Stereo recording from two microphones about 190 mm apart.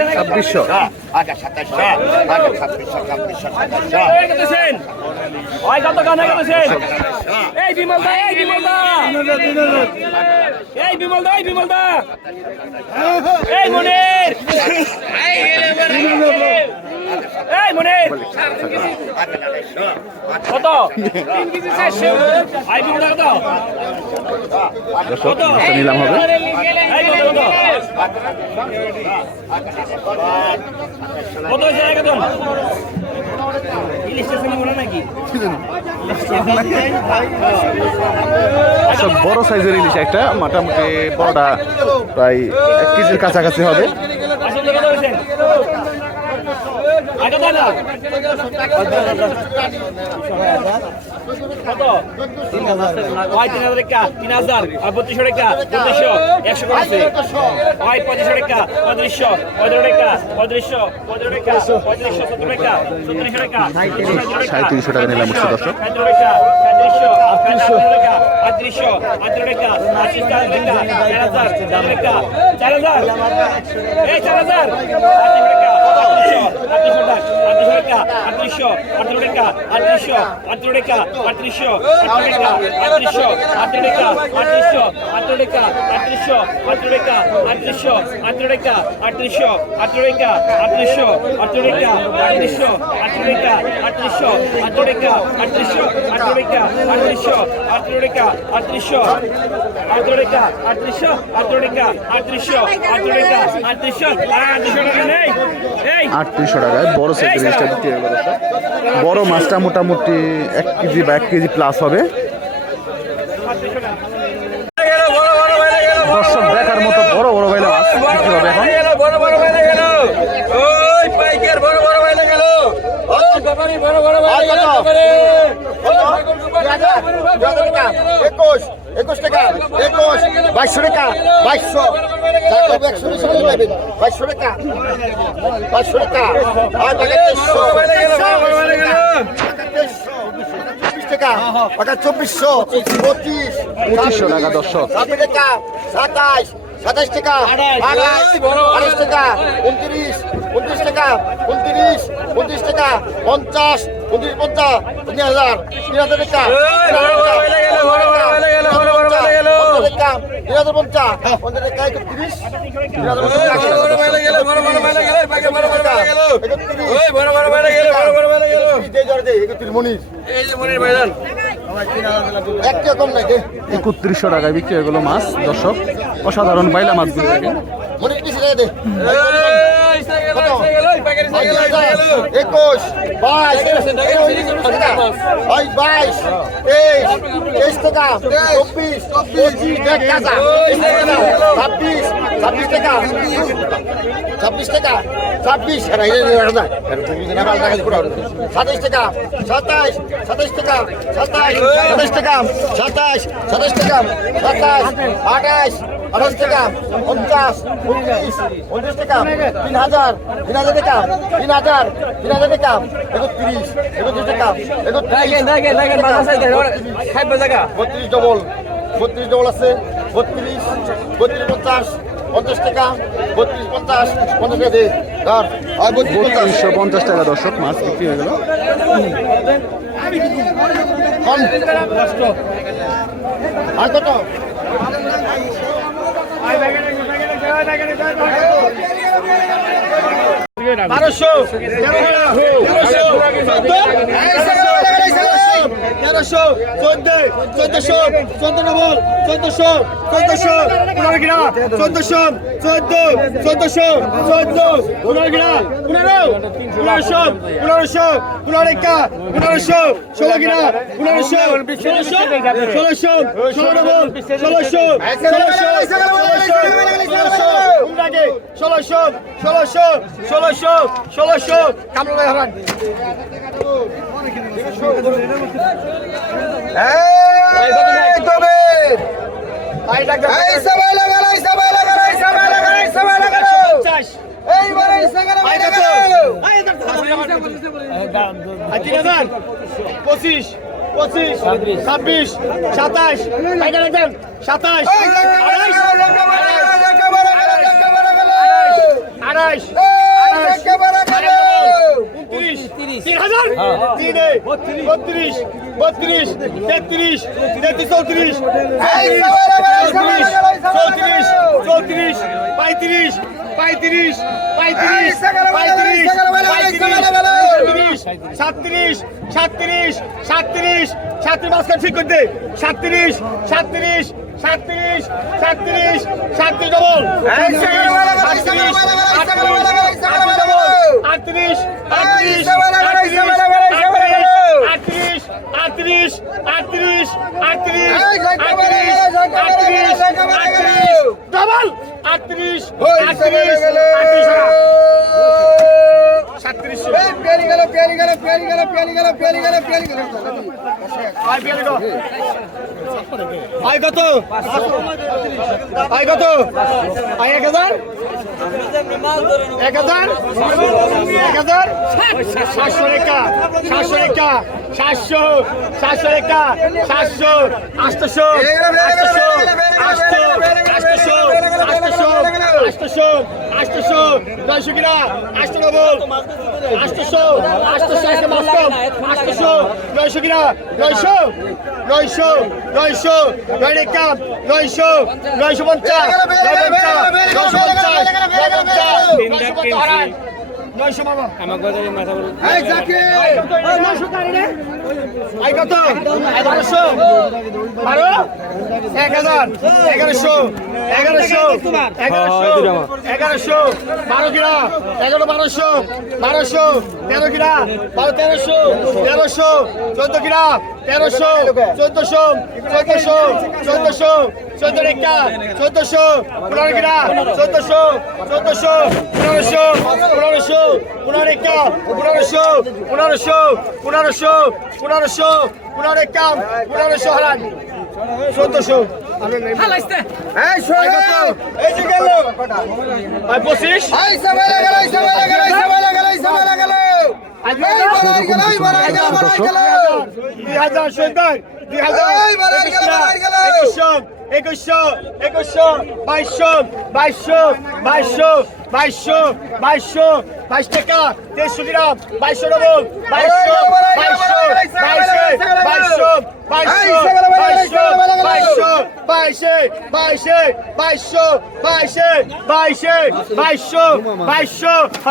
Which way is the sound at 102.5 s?
50° right (ahead or behind).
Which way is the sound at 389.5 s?
30° right (ahead or behind).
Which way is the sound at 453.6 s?
15° left (ahead or behind).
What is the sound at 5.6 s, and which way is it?
A man's voice, 5° left (ahead or behind).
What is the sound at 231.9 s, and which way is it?
A man's voice, 45° left (ahead or behind).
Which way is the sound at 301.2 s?
35° right (ahead or behind).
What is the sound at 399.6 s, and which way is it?
A man's voice, 45° right (ahead or behind).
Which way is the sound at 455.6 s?
15° right (ahead or behind).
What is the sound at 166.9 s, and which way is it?
Speech, 25° left (ahead or behind).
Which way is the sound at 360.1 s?
40° left (ahead or behind).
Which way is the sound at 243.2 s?
50° right (ahead or behind).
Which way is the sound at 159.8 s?
Centre (ahead or behind).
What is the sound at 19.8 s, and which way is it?
Speech, 90° left.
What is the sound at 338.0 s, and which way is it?
Speech, 25° left (ahead or behind).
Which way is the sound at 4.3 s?
55° left (ahead or behind).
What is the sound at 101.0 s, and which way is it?
A man's voice, 50° left (ahead or behind).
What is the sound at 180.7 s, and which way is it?
A man's voice, 15° left (ahead or behind).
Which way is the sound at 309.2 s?
20° left (ahead or behind).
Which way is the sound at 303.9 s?
20° right (ahead or behind).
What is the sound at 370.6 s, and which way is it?
A man's voice, 50° right (ahead or behind).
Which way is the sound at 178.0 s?
25° right (ahead or behind).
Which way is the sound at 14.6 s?
50° left (ahead or behind).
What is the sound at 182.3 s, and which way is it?
Speech, 5° right (ahead or behind).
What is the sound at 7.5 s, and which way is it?
A man's voice, 20° left (ahead or behind).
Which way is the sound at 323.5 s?
25° right (ahead or behind).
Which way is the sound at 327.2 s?
10° left (ahead or behind).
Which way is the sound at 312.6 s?
35° right (ahead or behind).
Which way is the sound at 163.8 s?
20° left (ahead or behind).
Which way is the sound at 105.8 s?
65° left (ahead or behind).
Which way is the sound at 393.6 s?
20° left (ahead or behind).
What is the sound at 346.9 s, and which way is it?
Speech, 45° left (ahead or behind).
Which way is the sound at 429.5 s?
60° left (ahead or behind).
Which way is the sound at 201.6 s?
20° left (ahead or behind).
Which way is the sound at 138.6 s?
5° right (ahead or behind).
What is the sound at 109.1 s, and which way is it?
Speech, 15° right (ahead or behind).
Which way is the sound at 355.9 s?
30° right (ahead or behind).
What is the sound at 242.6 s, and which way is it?
A man's voice, 30° right (ahead or behind).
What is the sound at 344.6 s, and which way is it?
Speech, 25° left (ahead or behind).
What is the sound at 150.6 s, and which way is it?
A man's voice, 5° right (ahead or behind).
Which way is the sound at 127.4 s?
15° right (ahead or behind).